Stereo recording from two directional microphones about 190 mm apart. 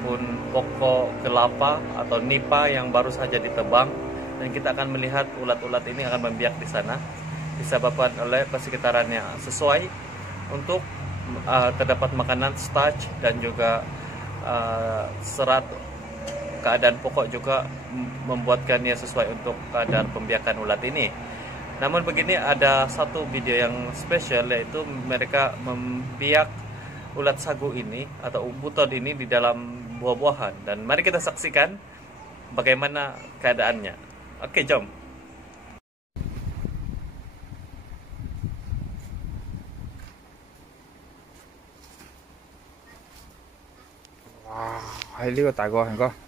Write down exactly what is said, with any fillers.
ataupun pokok kelapa atau nipa yang baru saja ditebang, dan kita akan melihat ulat-ulat ini akan membiak di sana disebabkan oleh persekitarannya sesuai untuk uh, terdapat makanan starch dan juga uh, serat. Keadaan pokok juga membuatkannya sesuai untuk kadar pembiakan ulat ini. Namun begini, ada satu video yang spesial, yaitu mereka membiak ulat sagu ini atau umbutod ini di dalam buah-buahan, dan mari kita saksikan bagaimana keadaannya. Oke, jom. Wow, hai, ini tago kan kok.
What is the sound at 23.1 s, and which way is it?
Speech, 15° right (ahead or behind).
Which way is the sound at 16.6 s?
15° right (ahead or behind).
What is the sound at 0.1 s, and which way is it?
Speech, 15° right (ahead or behind).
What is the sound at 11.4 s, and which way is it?
Speech, 15° right (ahead or behind).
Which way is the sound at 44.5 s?
Centre (ahead or behind).